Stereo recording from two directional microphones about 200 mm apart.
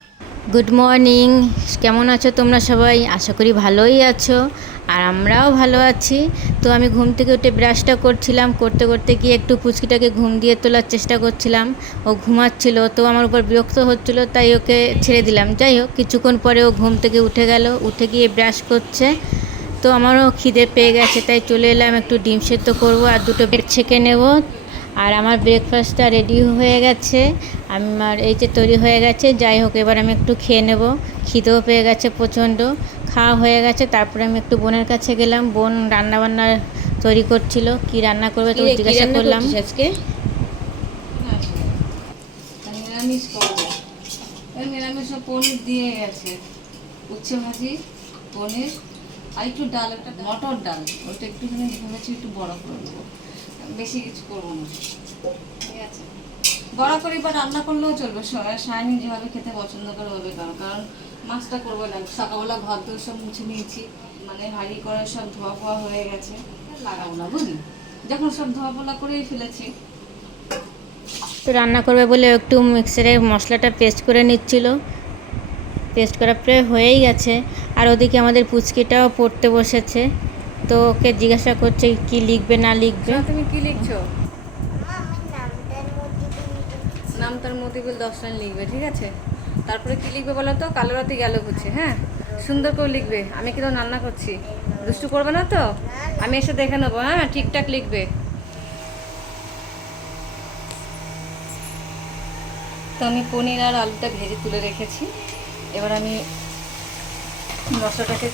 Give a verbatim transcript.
Good morning, কেমন আছো তোমরা সবাই? আশা করি ভালোই আছো, আর আমরাও ভালো আছি। তো আমি ঘুম থেকে উঠে ব্রাশটা করছিলাম, করতে করতে গিয়ে একটু পুচকিটাকে ঘুম দিয়ে তোলার চেষ্টা করছিলাম। ও ঘুমাচ্ছিল, তো আমার উপর বিরক্ত হচ্ছিল, তাই ওকে ছেড়ে দিলাম। যাই হোক, কিছুক্ষণ পরে ও ঘুম থেকে উঠে গেল, উঠে গিয়ে ব্রাশ করছে। তো আমারও খিদে পেয়ে গেছে, তাই চলে এলাম, একটু ডিম সেদ্ধ করবো আর দুটো ব্রেড ছেঁকে নেব। আর আমার ব্রেকফাস্টটা রেডি হয়ে গেছে, আমার এই যে তৈরি হয়ে গেছে। যাই হোক, এবার আমি একটু খেয়ে নেব, খিদেও পেয়ে গেছে প্রচণ্ড। খাওয়া হয়ে গেছে, তারপরে আমি একটু বোনের কাছে গেলাম। বোন রান্নাবান্না তৈরি করছিল, কি রান্না করবে তো জিজ্ঞাসা করলাম। আজকে নিরামিষ করবো, নিরামিষ পনির দিয়ে গেছে, উচ্ছে ভাজি, পনির আর একটু ডাল, একটা মটর ডাল, ওটা একটুখানি ভেবেছি একটু বড় করে দেবো, বেশি কিছু করবো না, ঠিক আছে? বড় করে বা রান্না করলেও চলবে, শাইনি যেভাবে খেতে পছন্দ করে হবে। কারণ কারণ মাছটা করবো না, সকালবেলা ঘর দোর সব মুছে নিয়েছি, মানে হাঁড়ি করে সব ধোয়া ফোয়া হয়ে গেছে, লাগাবো না বুঝলি, যখন সব ধোয়া পোলা করেই ফেলেছি। তো রান্না করবে বলে একটু মিক্সারে মশলাটা পেস্ট করে নিচ্ছিল, পেস্ট করা প্রায় হয়েই গেছে। আর ওদিকে আমাদের পুচকিটাও পড়তে বসেছে, তো ওকে জিজ্ঞাসা করছে কি লিখবে না লিখবে। তুমি কি লিখছো? নামতার মতিবিল দশ লাইন লিখবে, ঠিক আছে? তারপরে কি লিখবে বলো তো? কালো রাতে গেল বুঝছে, হ্যাঁ সুন্দর করে লিখবে। আমি কিন্তু রান্না করছি, দুষ্টু করবে না তো? আমি এসে দেখে নেবো, হ্যাঁ ঠিকঠাক লিখবে। তো আমি পনির আর আলুটা ভেজে তুলে রেখেছি, এবার আমি মশলাটাকে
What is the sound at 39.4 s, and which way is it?
A woman's voice, 20° left (ahead or behind).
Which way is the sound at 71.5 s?
20° right (ahead or behind).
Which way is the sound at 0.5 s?
45° right (ahead or behind).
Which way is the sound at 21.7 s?
50° right (ahead or behind).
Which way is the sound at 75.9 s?
35° right (ahead or behind).